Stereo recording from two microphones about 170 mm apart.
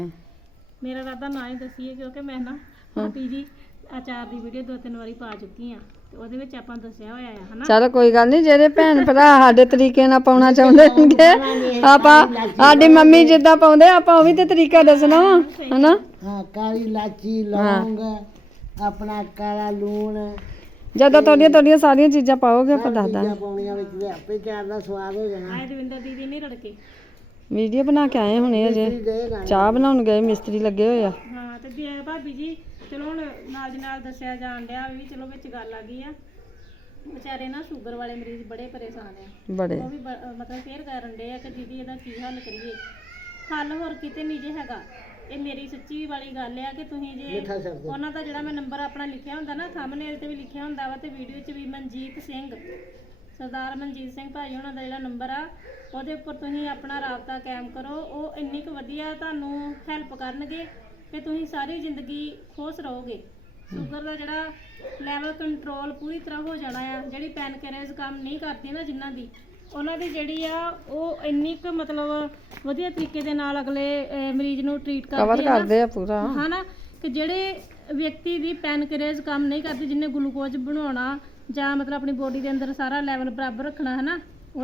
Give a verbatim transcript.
ਮੇਰਾ ਰਾਦਾ ਨਾ ਹੀ ਦਸੀਏ ਕਿਉਂਕਿ ਮੈਂ ਨਾ ਭਾਬੀ ਜੀ ਅਚਾਰ ਦੀ ਵੀਡੀਓ ਦੋ ਤਿੰਨ ਵਾਰੀ ਪਾ ਚੁੱਕੀ ਆ ਤੇ ਉਹਦੇ ਵਿੱਚ ਆਪਾਂ ਦੱਸਿਆ ਹੋਇਆ ਆ ਹਨਾ। ਚਲ ਕੋਈ ਗੱਲ ਨਹੀਂ, ਜਿਹੜੇ ਭੈਣ ਭਰਾ ਸਾਡੇ ਤਰੀਕੇ ਨਾਲ ਪਾਉਣਾ ਚਾਹੁੰਦੇ ਹੋਣਗੇ ਆਪਾਂ ਸਾਡੀ ਮੰਮੀ ਜਿੱਦਾਂ ਪਾਉਂਦੇ ਆਪਾਂ ਉਹ ਵੀ ਤੇ ਤਰੀਕਾ ਦੱਸਣਾ ਵਾ ਹਨਾ। ਹਾਂ, ਕਾਲੀ ਇਲਾਚੀ, ਲੌਂਗ, ਆਪਣਾ ਕਾਲਾ ਲੂਣ, ਜਦੋਂ ਤੁਹਾਡੀਆਂ ਤੁਹਾਡੀਆਂ ਸਾਰੀਆਂ ਚੀਜ਼ਾਂ ਪਾਓਗੇ ਆਪਾਂ ਦੱਸ ਦਾਂਗੇ। ਪਾਉਣੀਆਂ ਵਿੱਚ ਆਪੇ ਚਾਰ ਦਾ ਸਵਾਦ ਹੋ ਜਾਣਾ। ਆਏ ਦਵਿੰਦਰ ਦੀਦੀ ਨਹੀਂ ਰੜਕੇ ਵੀਡੀਓ ਬਣਾ ਕੇ ਆਏ ਹੁਣੇ, ਅਜੇ ਚਾਹ ਬਣਾਉਣ ਗਏ, ਮਿਸਤਰੀ ਲੱਗੇ ਹੋਏ ਆ। ਹਾਂ ਤੇ ਜੀ ਭਾਬੀ ਜੀ ਚਲੋ ਹੁਣ ਨਾਲ ਦੀ ਨਾਲ ਦੱਸਿਆ ਜਾਣ ਡਿਆ ਵੀ ਚਲੋ ਵਿੱਚ ਗੱਲ ਆ ਗਈ ਆ। ਵਿਚਾਰੇ ਨਾ ਸ਼ੂਗਰ ਵਾਲੇ ਮਰੀਜ਼ ਬੜੇ ਪਰੇਸ਼ਾਨ ਆ, ਬੜੇ ਉਹ ਵੀ ਮਤਲਬ ਫੇਰ ਕਰਨ ਡੇ ਆ ਕਿ ਦੀਦੀ ਇਹਦਾ ਕੀ ਹੱਲ ਕਰੀਏ। ਹੱਲ ਹੋਰ ਕਿਤੇ ਨਹੀਂ ਜੇ ਹੈਗਾ, ਇਹ ਮੇਰੀ ਸੱਚੀ ਵਾਲੀ ਗੱਲ ਆ ਕਿ ਤੁਸੀਂ ਜੇ ਉਹਨਾਂ ਦਾ ਜਿਹੜਾ ਮੈਂ ਨੰਬਰ ਆਪਣਾ ਲਿਖਿਆ ਹੁੰਦਾ ਨਾ, ਥੰਬਨੇਲ ਤੇ ਵੀ ਲਿਖਿਆ ਹੁੰਦਾ ਵਾ ਤੇ ਵੀਡੀਓ 'ਚ ਵੀ, ਮਨਜੀਤ ਸਿੰਘ, ਸਰਦਾਰ ਮਨਜੀਤ ਸਿੰਘ ਭਾਈ ਉਹਨਾਂ ਦਾ ਜਿਹੜਾ ਨੰਬਰ ਆ ਉਹਦੇ ਉੱਪਰ ਤੁਸੀਂ ਆਪਣਾ ਰਾਬਤਾ ਕਾਇਮ ਕਰੋ। ਉਹ ਇੰਨੀ ਕੁ ਵਧੀਆ ਤੁਹਾਨੂੰ ਹੈਲਪ ਕਰਨਗੇ ਕਿ ਤੁਸੀਂ ਸਾਰੀ ਜ਼ਿੰਦਗੀ ਖੁਸ਼ ਰਹੋਗੇ। ਸ਼ੂਗਰ ਦਾ ਜਿਹੜਾ ਲੈਵਲ ਕੰਟਰੋਲ ਪੂਰੀ ਤਰ੍ਹਾਂ ਹੋ ਜਾਣਾ ਆ। ਜਿਹੜੀ ਪੈਨਕ੍ਰੀਅਸ ਕੰਮ ਨਹੀਂ ਕਰਦੀ ਨਾ ਜਿਨ੍ਹਾਂ ਦੀ, ਉਹਨਾਂ ਦੀ ਜਿਹੜੀ ਆ ਉਹ ਇੰਨੀ ਕੁ ਮਤਲਬ ਵਧੀਆ ਤਰੀਕੇ ਦੇ ਨਾਲ ਅਗਲੇ ਮਰੀਜ਼ ਨੂੰ ਟ੍ਰੀਟ ਕਰਦੇ ਆ ਕਰਦੇ ਆ ਪੂਰਾ ਹਨਾ ਕਿ ਜਿਹੜੇ ਵਿਅਕਤੀ ਦੀ ਪੈਨਕ੍ਰੀਅਸ ਕੰਮ ਨਹੀਂ ਕਰਦੀ, ਜਿਹਨੇ ਗਲੂਕੋਜ਼ ਬਣਾਉਣਾ ਜਾਂ ਮਤਲਬ ਆਪਣੀ ਬੋਡੀ ਦੇ ਅੰਦਰ ਸਾਰਾ ਲੈਵਲ ਬਰਾਬਰ ਰੱਖਣਾ ਹੈ ਨਾ,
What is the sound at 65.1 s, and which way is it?
A woman's voice, 20° left (ahead or behind).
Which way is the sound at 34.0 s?
10° left (ahead or behind).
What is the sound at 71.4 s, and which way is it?
A woman's voice, 35° left (ahead or behind).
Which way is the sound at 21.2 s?
10° left (ahead or behind).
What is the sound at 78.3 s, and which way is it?
A woman's voice, 30° left (ahead or behind).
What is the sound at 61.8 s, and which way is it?
A woman's voice, 40° left (ahead or behind).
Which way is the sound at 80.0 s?
5° left (ahead or behind).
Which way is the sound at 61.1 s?
10° left (ahead or behind).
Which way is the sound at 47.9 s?
10° left (ahead or behind).